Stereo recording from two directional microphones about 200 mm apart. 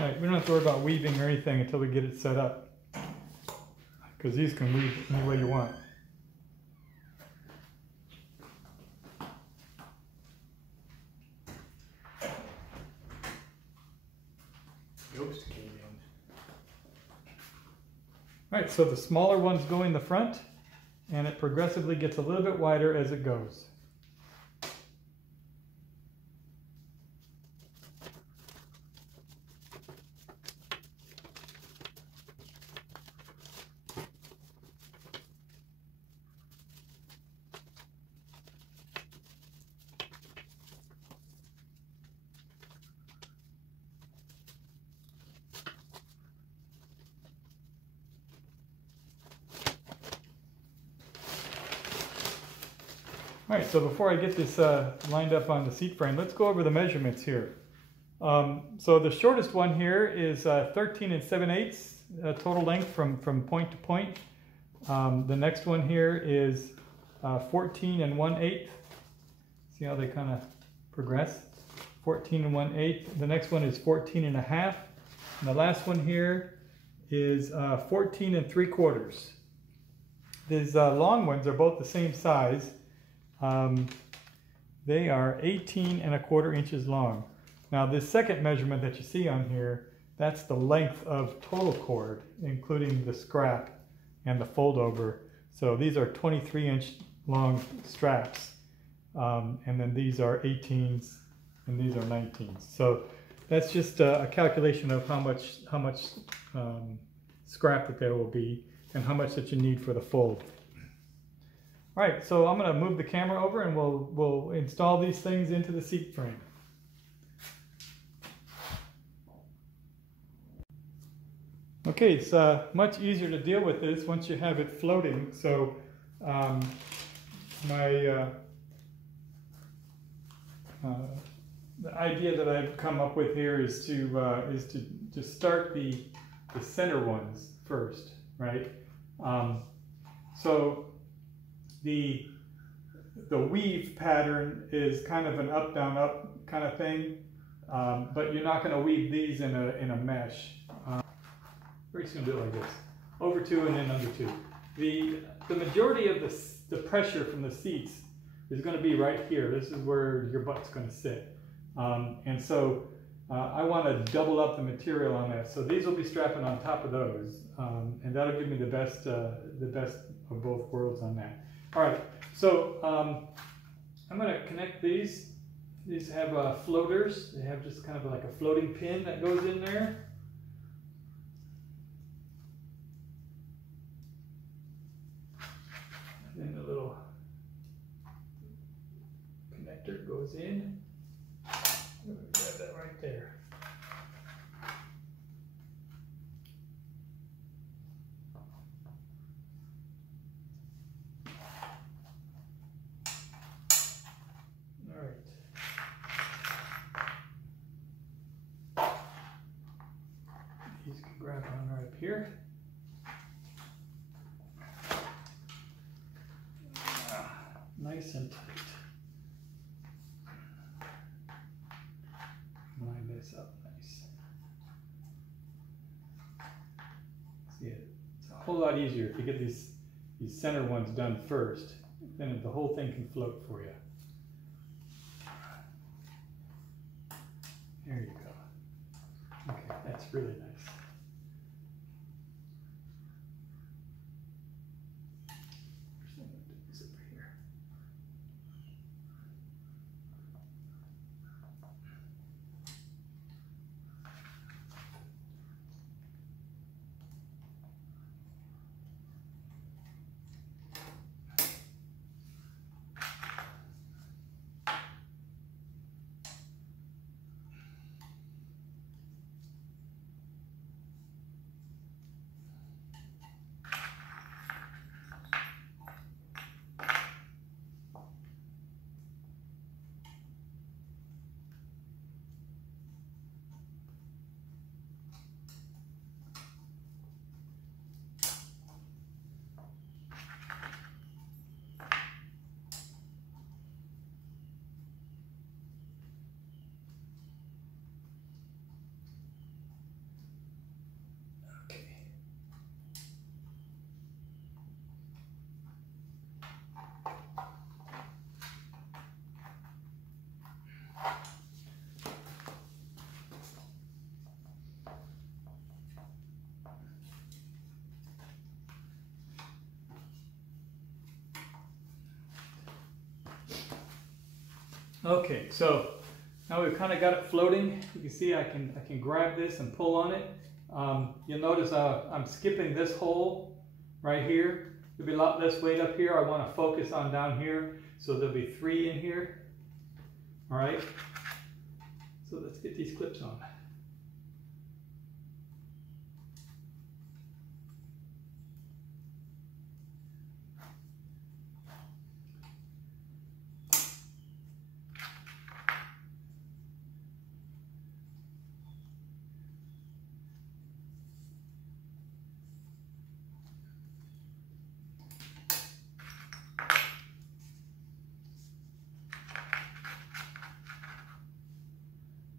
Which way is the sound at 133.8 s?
15° right (ahead or behind).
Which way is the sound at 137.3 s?
5° right (ahead or behind).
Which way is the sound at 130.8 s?
25° right (ahead or behind).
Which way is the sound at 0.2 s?
5° left (ahead or behind).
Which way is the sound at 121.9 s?
40° right (ahead or behind).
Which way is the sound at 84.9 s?
10° left (ahead or behind).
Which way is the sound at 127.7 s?
35° right (ahead or behind).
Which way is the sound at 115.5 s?
20° left (ahead or behind).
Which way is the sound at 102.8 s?
5° left (ahead or behind).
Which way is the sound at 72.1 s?
5° left (ahead or behind).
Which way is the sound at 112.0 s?
5° left (ahead or behind).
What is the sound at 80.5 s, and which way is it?
Speech, 10° left (ahead or behind).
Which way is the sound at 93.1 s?
5° left (ahead or behind).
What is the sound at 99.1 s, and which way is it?
Speech, 5° left (ahead or behind).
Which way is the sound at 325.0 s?
15° right (ahead or behind).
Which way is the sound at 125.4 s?
45° right (ahead or behind).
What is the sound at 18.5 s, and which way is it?
Speech, 20° left (ahead or behind).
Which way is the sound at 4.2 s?
15° left (ahead or behind).